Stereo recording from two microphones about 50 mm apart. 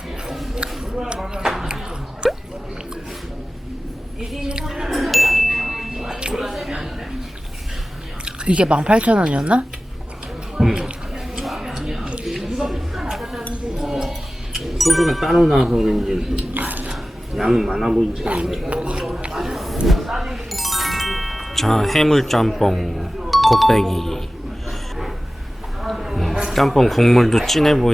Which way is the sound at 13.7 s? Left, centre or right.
Centre.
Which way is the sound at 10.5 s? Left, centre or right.
Centre.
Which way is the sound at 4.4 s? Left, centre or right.
Centre.